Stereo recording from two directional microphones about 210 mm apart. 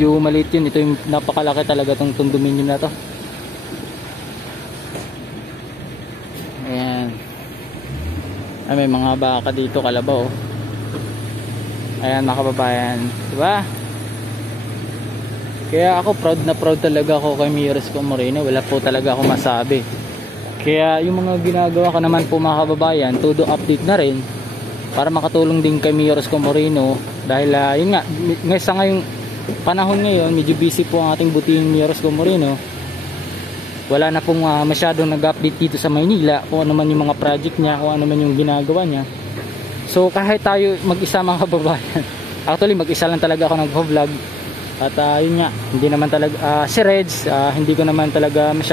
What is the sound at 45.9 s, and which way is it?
Speech, 15° left (ahead or behind).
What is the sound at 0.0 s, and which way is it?
Speech, 15° left (ahead or behind).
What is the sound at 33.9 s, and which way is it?
Speech, 15° left (ahead or behind).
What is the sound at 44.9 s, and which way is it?
Speech, 35° left (ahead or behind).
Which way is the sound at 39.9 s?
15° left (ahead or behind).